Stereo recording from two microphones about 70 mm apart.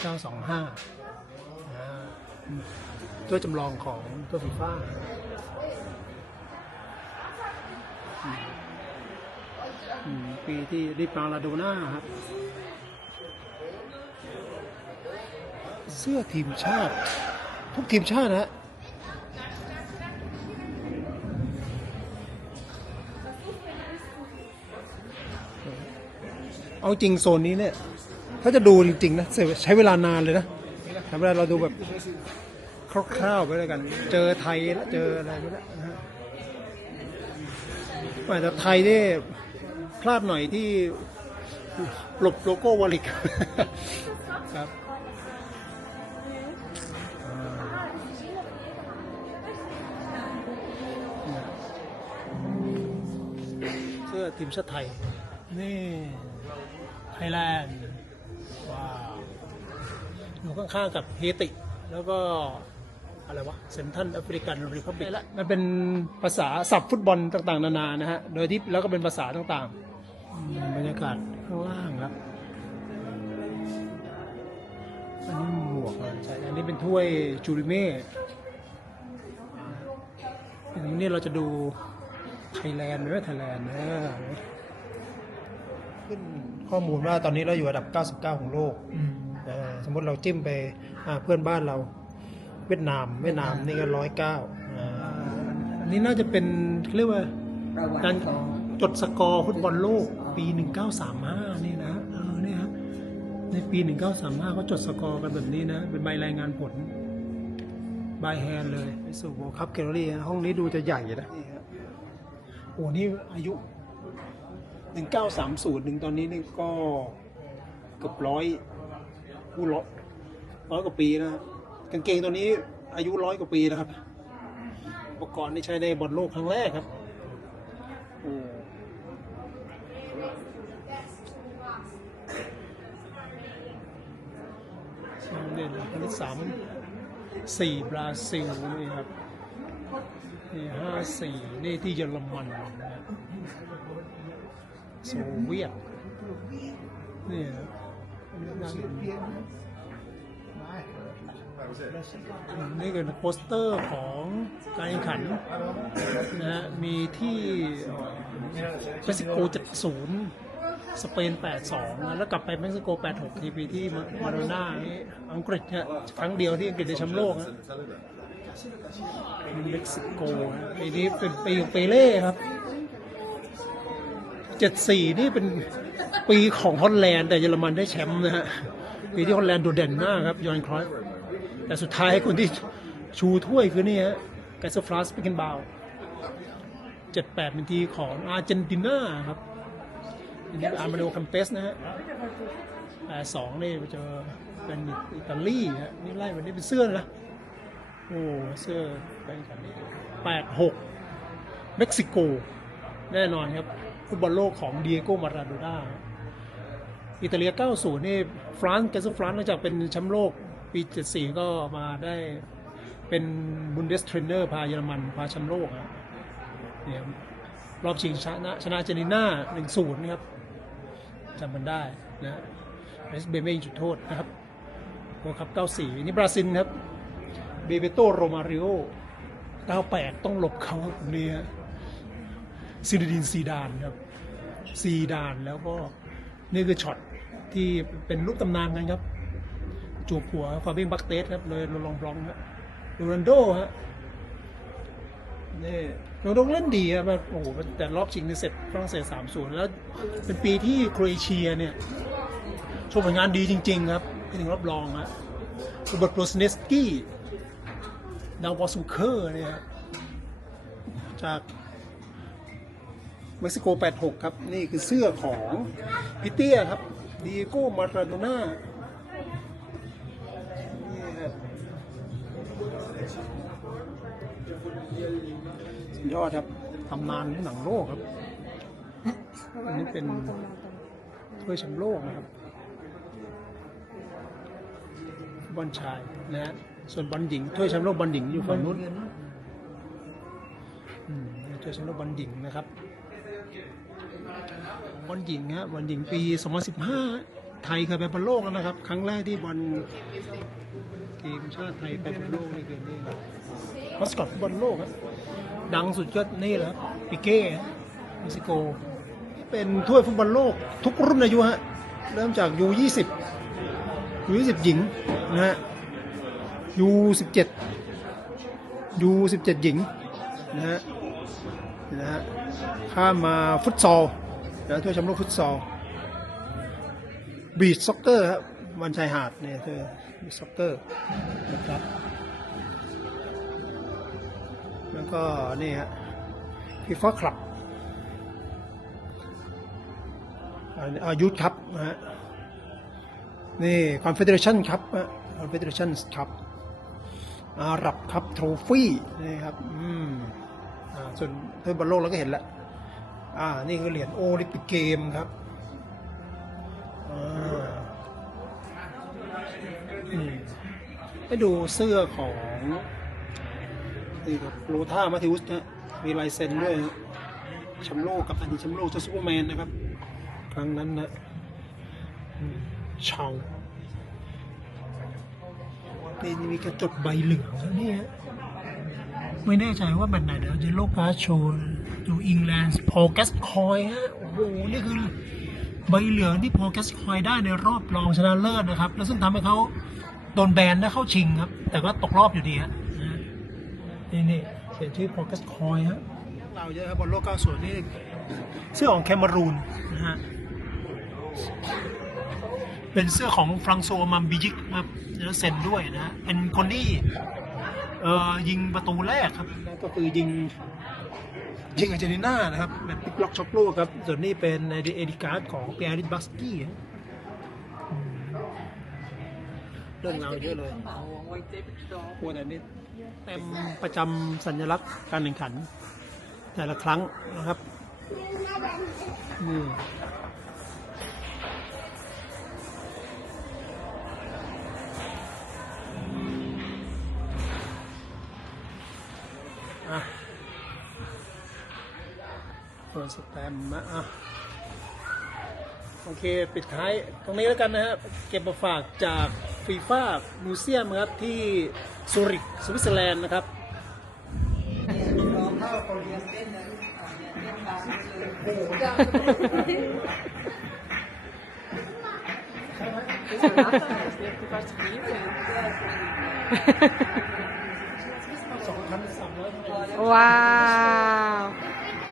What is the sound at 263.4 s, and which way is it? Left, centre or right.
Speech, centre.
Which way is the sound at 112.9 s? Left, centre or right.
Centre.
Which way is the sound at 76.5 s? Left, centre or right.
Centre.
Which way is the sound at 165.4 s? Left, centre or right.
Centre.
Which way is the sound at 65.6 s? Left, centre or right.
Centre.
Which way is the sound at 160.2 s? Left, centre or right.
Right.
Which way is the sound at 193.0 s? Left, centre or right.
Centre.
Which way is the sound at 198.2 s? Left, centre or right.
Centre.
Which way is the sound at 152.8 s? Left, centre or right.
Centre.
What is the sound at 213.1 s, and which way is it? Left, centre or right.
Speech, centre.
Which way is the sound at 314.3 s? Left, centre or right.
Centre.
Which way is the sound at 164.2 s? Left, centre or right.
Centre.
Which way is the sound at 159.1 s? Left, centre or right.
Centre.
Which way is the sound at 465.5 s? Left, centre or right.
Right.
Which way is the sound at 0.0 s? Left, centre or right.
Centre.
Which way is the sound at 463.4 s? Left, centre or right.
Centre.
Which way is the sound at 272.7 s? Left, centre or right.
Left.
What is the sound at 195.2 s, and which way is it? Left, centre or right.
A man's voice, centre.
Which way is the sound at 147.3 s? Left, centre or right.
Centre.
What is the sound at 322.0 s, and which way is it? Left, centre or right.
A man's voice, centre.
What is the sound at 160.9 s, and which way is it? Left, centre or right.
Speech, centre.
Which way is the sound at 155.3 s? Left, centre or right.
Right.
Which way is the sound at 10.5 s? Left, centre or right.
Centre.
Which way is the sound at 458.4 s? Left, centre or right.
Right.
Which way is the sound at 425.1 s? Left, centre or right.
Centre.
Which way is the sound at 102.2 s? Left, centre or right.
Centre.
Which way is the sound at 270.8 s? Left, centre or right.
Centre.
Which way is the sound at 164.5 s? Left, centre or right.
Centre.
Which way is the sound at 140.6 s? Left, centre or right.
Centre.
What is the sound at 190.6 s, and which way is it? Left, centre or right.
A man's voice, centre.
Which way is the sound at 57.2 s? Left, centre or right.
Centre.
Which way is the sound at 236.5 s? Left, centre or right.
Centre.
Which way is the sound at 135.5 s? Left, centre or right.
Centre.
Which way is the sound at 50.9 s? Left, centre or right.
Centre.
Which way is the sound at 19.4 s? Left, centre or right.
Centre.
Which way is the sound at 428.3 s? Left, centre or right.
Left.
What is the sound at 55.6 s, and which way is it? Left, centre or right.
Speech, centre.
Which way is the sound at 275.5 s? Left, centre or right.
Centre.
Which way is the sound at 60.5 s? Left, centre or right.
Centre.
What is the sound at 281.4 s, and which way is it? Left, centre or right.
Speech, centre.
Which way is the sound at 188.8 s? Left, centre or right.
Centre.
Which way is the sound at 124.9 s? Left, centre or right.
Centre.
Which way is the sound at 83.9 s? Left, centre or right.
Centre.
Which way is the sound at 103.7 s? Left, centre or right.
Centre.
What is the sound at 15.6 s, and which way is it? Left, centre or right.
Speech, centre.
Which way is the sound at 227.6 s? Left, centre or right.
Centre.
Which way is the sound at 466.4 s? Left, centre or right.
Right.